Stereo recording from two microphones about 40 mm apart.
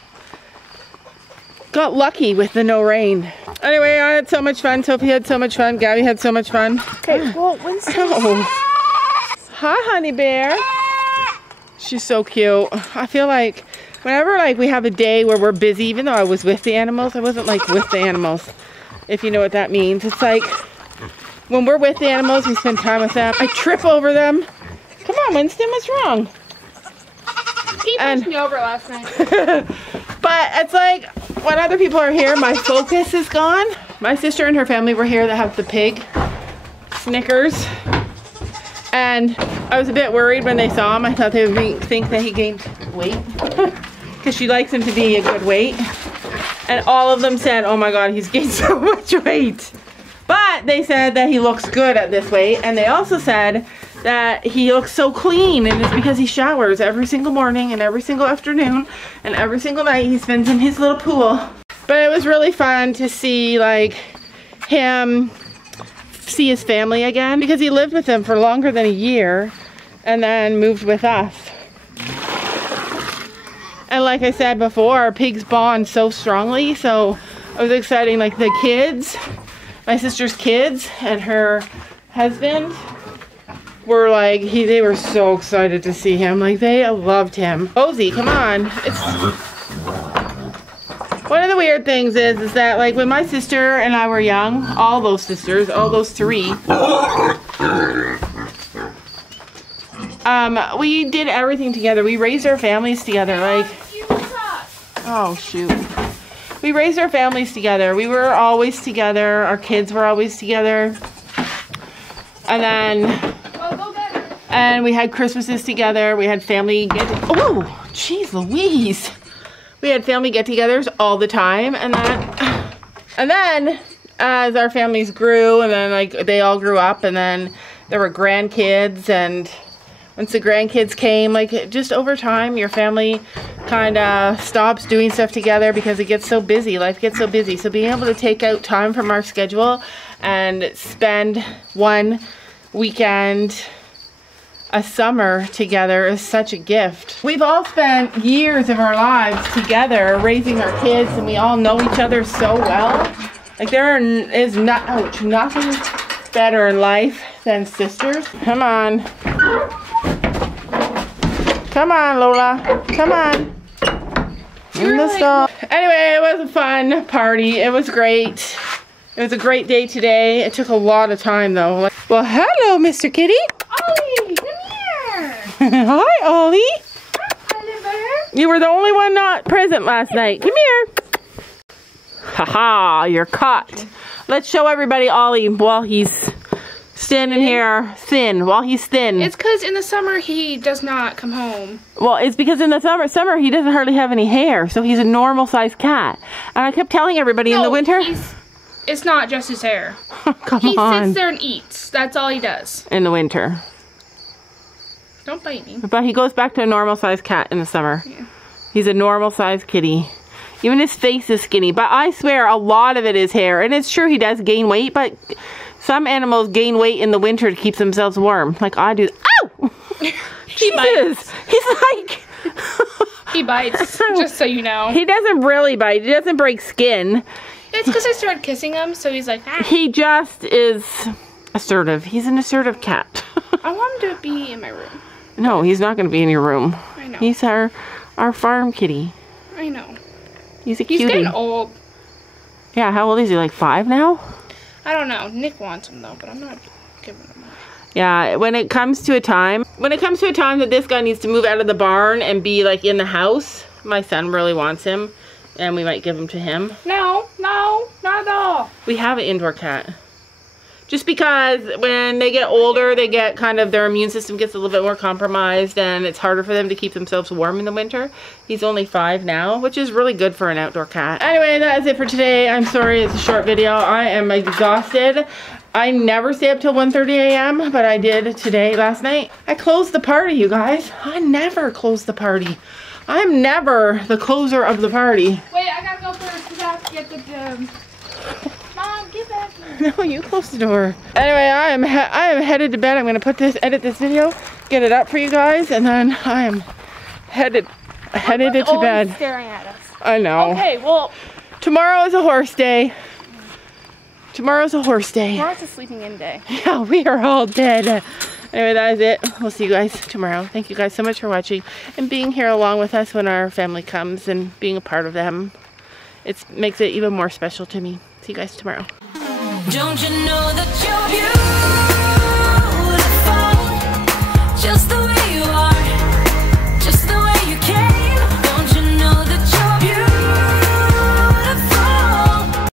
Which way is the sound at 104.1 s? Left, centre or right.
Centre.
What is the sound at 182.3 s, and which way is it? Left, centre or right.
Speech, left.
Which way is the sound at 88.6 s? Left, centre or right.
Left.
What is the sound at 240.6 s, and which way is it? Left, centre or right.
Speech, centre.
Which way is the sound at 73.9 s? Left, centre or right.
Centre.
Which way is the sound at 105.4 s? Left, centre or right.
Left.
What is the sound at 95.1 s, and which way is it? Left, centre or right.
Speech, centre.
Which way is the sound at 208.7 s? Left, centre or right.
Left.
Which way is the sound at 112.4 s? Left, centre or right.
Centre.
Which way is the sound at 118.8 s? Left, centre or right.
Centre.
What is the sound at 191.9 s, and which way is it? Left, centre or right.
Speech, left.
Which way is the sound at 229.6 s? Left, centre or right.
Left.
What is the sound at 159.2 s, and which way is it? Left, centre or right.
Dog, right.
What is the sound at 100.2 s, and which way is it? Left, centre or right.
Speech, centre.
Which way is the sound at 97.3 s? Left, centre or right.
Centre.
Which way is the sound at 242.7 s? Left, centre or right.
Centre.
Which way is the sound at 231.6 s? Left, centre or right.
Centre.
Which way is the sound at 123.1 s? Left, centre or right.
Centre.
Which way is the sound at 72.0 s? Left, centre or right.
Right.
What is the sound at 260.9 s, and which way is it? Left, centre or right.
Speech, centre.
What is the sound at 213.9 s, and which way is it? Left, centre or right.
Speech, centre.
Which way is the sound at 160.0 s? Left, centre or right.
Right.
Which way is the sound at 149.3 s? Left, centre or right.
Centre.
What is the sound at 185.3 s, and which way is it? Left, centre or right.
Speech, left.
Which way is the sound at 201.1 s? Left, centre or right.
Centre.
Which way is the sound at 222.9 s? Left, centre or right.
Centre.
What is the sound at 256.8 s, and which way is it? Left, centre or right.
Speech, right.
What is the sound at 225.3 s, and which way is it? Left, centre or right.
Speech, left.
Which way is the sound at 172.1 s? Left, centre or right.
Centre.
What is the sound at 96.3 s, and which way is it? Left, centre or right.
Speech, centre.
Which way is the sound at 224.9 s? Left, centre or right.
Left.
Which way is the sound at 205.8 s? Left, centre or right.
Left.